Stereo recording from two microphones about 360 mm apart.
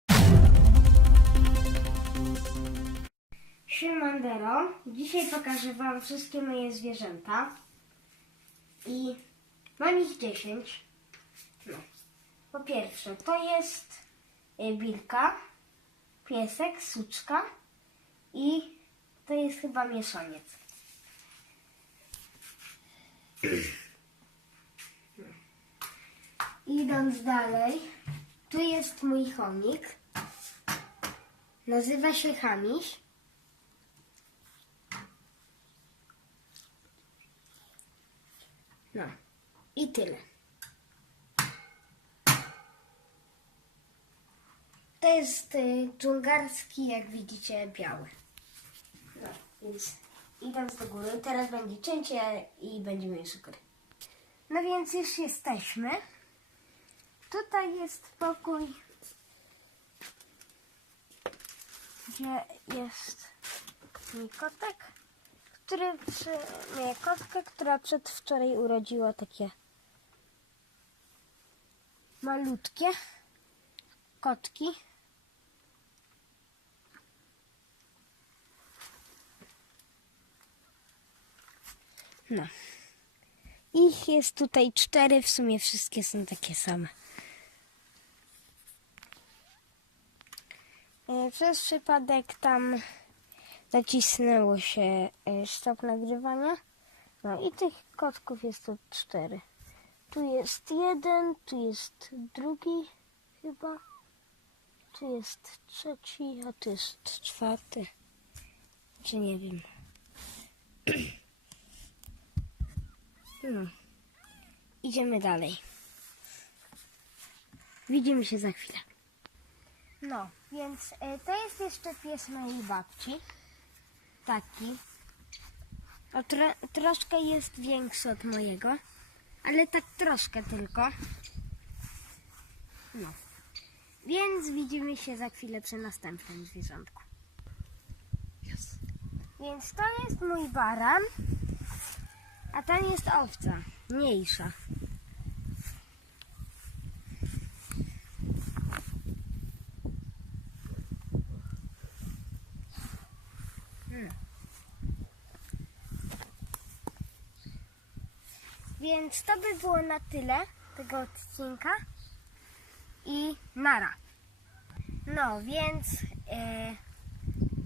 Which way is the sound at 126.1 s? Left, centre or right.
Left.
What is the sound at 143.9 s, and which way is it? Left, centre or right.
Speech, left.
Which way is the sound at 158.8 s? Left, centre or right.
Left.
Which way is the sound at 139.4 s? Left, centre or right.
Centre.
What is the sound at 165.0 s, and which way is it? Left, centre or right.
Speech, centre.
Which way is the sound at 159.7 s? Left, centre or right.
Centre.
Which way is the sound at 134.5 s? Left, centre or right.
Centre.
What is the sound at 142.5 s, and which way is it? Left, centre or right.
Speech, left.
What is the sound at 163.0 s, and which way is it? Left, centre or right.
Speech, centre.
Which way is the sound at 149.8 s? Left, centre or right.
Left.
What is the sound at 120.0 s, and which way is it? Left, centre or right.
Speech, centre.